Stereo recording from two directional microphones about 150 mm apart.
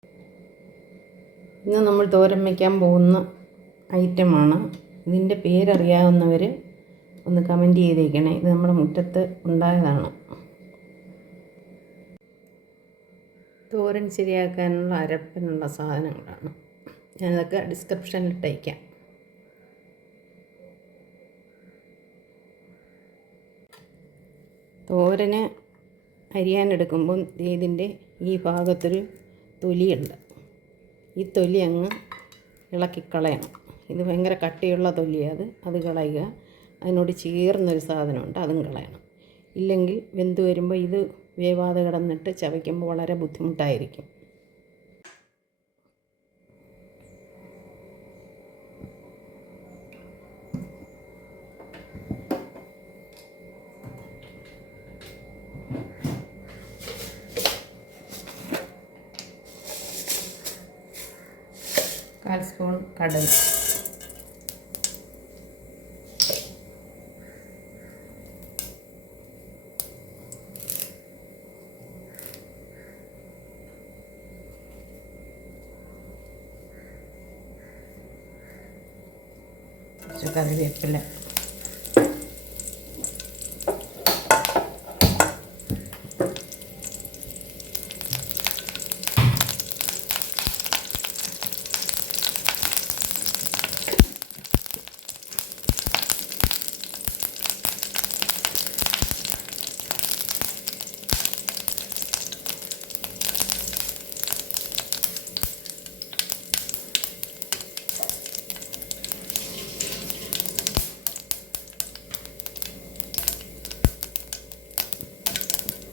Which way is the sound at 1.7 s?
50° right (ahead or behind).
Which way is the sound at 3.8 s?
70° right (ahead or behind).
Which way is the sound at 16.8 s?
65° right (ahead or behind).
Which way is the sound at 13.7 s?
65° right (ahead or behind).